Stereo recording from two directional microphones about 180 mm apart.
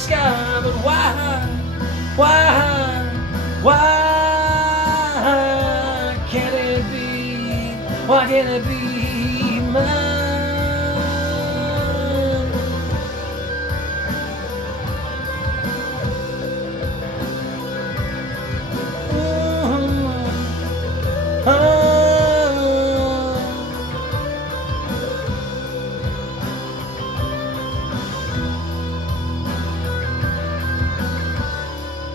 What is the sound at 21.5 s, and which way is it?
Music, 35° right (ahead or behind).